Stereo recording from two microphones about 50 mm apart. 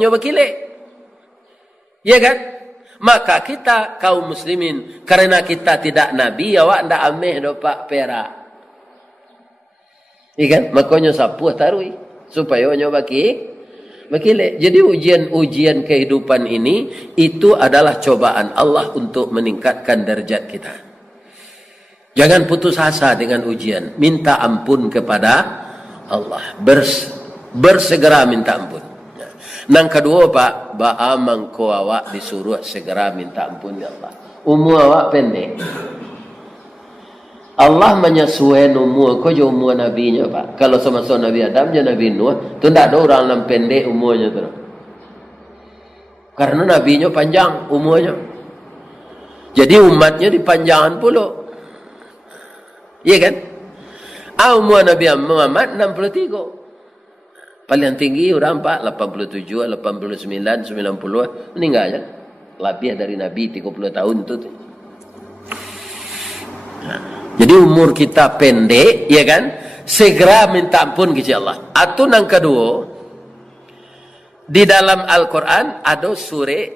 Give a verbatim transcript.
berkilik. Ya kan? Maka kita kaum muslimin, karena kita tidak nabi, awak ndak ameh dopak perak. Ya kan? Makanya sapuh tarui supaya nyoba ki berkilik. Jadi ujian-ujian kehidupan ini itu adalah cobaan Allah untuk meningkatkan derajat kita. Jangan putus asa dengan ujian. Minta ampun kepada Allah. Bers, bersegera minta ampun. Nang kedua Pak, ba'a mangko awak disuruh segera minta ampun ya Allah. Umur awak pendek. Allah menyesuaikan umur kau je umur nabinya Pak. Kalau sama-sama Nabi Adam je Nabi Nuh, tu tak ada orang yang pendek umurnya tu. Karena nabinya panjang umurnya. Jadi umatnya dipanjangan pula. Iya kan? Ah, umur Nabi Muhammad enam puluh tiga. Paling tinggi orang Pak lapan puluh tujuh, lapan puluh sembilan, sembilan puluh meninggal ya. Lebih dari Nabi tiga puluh tahun tu. Jadi umur kita pendek, ya kan? Segera minta ampun kepada Allah. Atau yang kedua, di dalam Al-Quran ada surah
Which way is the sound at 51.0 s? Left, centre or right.
Centre.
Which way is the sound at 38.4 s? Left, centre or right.
Centre.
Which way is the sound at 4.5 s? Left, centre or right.
Centre.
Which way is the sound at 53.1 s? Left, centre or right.
Centre.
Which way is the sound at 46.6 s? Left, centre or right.
Centre.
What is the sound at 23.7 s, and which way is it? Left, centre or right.
A man's voice, centre.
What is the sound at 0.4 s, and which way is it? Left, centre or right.
A man's voice, right.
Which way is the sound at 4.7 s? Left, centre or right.
Centre.